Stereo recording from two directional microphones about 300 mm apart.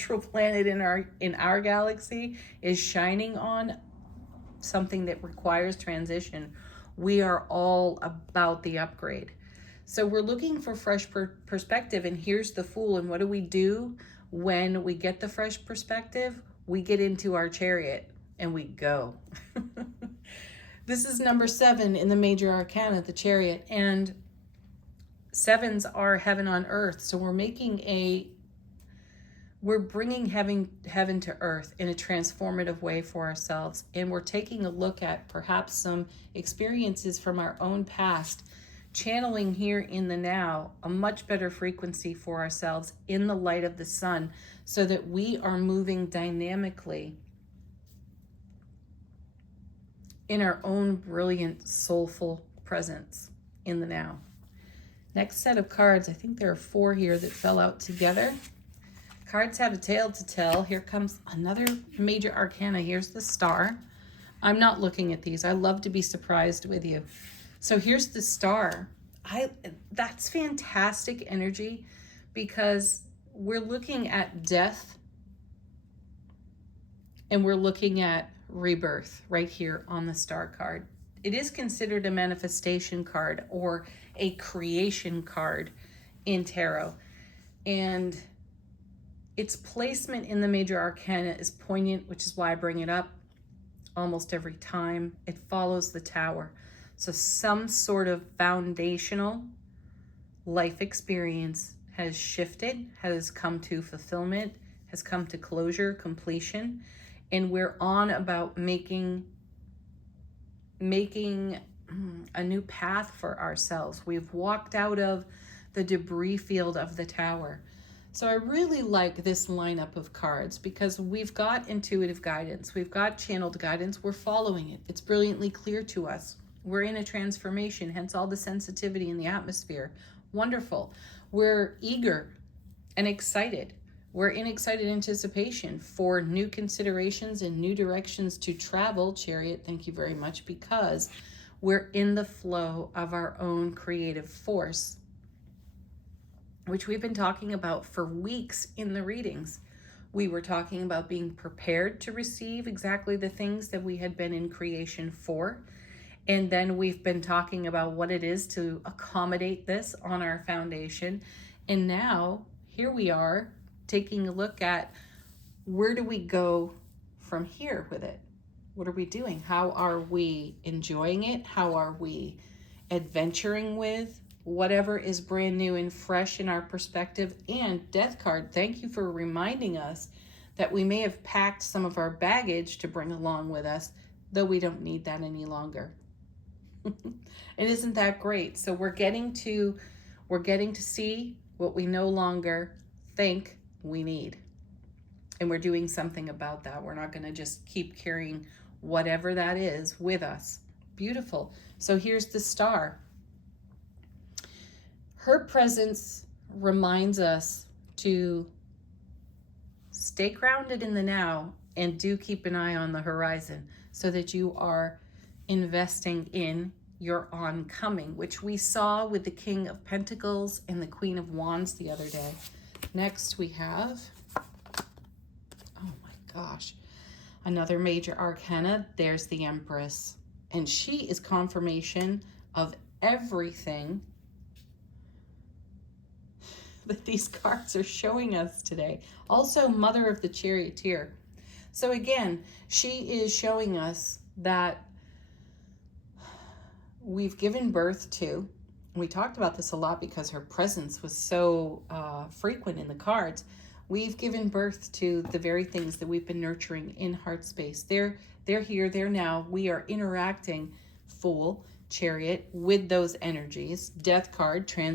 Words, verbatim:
planet in our in our galaxy is shining on something that requires transition, we are all about the upgrade. So we're looking for fresh per perspective, and here's the Fool. And what do we do when we get the fresh perspective? We get into our chariot and we go. This is number seven in the major arcana, the Chariot, and sevens are heaven on earth. So we're making a We're bringing heaven, heaven to earth in a transformative way for ourselves. And we're taking a look at perhaps some experiences from our own past, channeling here in the now a much better frequency for ourselves in the light of the sun, so that we are moving dynamically in our own brilliant, soulful presence in the now. Next set of cards, I think there are four here that fell out together. Cards have a tale to tell. Here comes another major arcana. Here's the Star. I'm not looking at these. I love to be surprised with you. So here's the Star. I that's fantastic energy, because we're looking at death and we're looking at rebirth right here on the Star card. It is considered a manifestation card or a creation card in tarot. And its placement in the major arcana is poignant, which is why I bring it up almost every time. It follows the Tower. So some sort of foundational life experience has shifted, has come to fulfillment, has come to closure, completion, and we're on about making, making a new path for ourselves. We've walked out of the debris field of the Tower. So I really like this lineup of cards, because we've got intuitive guidance. We've got channeled guidance. We're following it. It's brilliantly clear to us. We're in a transformation, hence all the sensitivity in the atmosphere. Wonderful. We're eager and excited. We're in excited anticipation for new considerations and new directions to travel. Chariot, thank you very much, because we're in the flow of our own creative force, which we've been talking about for weeks in the readings. We were talking about being prepared to receive exactly the things that we had been in creation for. And then we've been talking about what it is to accommodate this on our foundation. And now here we are taking a look at, where do we go from here with it? What are we doing? How are we enjoying it? How are we adventuring with whatever is brand new and fresh in our perspective? And Death card, thank you for reminding us that we may have packed some of our baggage to bring along with us, though we don't need that any longer. And isn't that great? So we're getting to we're getting to see what we no longer think we need, and we're doing something about that. We're not going to just keep carrying whatever that is with us. Beautiful. So here's the Star. Her presence reminds us to stay grounded in the now, and do keep an eye on the horizon, so that you are investing in your oncoming, which we saw with the King of Pentacles and the Queen of Wands the other day. Next we have, oh my gosh, another major arcana. There's the Empress, and she is confirmation of everything that these cards are showing us today. Also Mother of the Charioteer. So again, she is showing us that we've given birth to, we talked about this a lot because her presence was so uh, frequent in the cards. We've given birth to the very things that we've been nurturing in heart space. They're, they're here, they're now. We are interacting, Fool, Chariot, with those energies. Death card, trans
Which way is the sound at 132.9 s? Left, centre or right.
Centre.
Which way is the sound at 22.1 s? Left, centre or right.
Left.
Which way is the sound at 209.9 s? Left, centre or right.
Centre.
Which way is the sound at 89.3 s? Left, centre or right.
Centre.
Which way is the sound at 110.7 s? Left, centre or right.
Centre.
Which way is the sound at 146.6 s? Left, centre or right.
Centre.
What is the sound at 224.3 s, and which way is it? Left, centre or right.
Chopping, centre.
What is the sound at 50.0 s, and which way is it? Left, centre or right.
Speech, centre.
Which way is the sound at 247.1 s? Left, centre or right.
Centre.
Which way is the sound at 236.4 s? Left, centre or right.
Left.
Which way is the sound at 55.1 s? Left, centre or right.
Left.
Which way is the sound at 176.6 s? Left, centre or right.
Centre.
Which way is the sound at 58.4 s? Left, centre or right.
Centre.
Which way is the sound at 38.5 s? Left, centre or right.
Centre.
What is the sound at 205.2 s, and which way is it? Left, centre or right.
A woman's voice, left.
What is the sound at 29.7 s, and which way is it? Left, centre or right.
Speech, centre.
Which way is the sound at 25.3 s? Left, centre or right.
Centre.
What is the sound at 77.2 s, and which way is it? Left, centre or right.
A woman's voice, centre.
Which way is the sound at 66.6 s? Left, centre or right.
Left.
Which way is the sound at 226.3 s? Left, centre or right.
Centre.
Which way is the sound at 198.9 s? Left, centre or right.
Centre.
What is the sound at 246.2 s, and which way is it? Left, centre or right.
Gasp, centre.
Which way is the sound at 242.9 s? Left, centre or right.
Centre.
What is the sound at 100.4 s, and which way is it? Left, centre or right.
A woman's voice, centre.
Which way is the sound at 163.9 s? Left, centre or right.
Centre.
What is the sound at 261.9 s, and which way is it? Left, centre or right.
Speech, centre.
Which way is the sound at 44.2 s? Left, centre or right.
Centre.